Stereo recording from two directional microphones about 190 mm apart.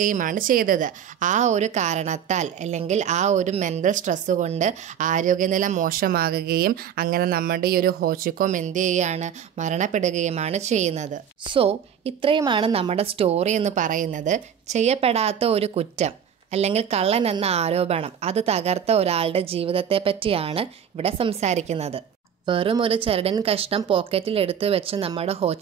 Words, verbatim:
ാണ് ചെയ്തത്. ആ ഒരു കാരണത്താൽ അല്ലെങ്കിൽ ആ ഒരു മെൻ്റൽ സ്ട്രെസ് കൊണ്ട് ആരോഗ്യനില മോശമാകുകയും അങ്ങനെ നമ്മുടെ ഈ ഒരു ഹോച്ചിക്കോം എന്ത് ചെയ്യുകയാണ്, മരണപ്പെടുകയുമാണ് ചെയ്യുന്നത്. സോ ഇത്രയുമാണ് നമ്മുടെ സ്റ്റോറി എന്ന് പറയുന്നത്. ചെയ്യപ്പെടാത്ത ഒരു കുറ്റം അല്ലെങ്കിൽ കള്ളൻ എന്ന ആരോപണം അത് തകർത്ത ഒരാളുടെ ജീവിതത്തെ പറ്റിയാണ് ഇവിടെ സംസാരിക്കുന്നത്. വെറും ഒരു ചരടൻ കഷ്ണം പോക്കറ്റിൽ എടുത്തു വെച്ച് നമ്മുടെ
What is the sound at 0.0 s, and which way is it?
A woman's voice, 45° right (ahead or behind).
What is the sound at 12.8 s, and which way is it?
A woman's voice, 30° right (ahead or behind).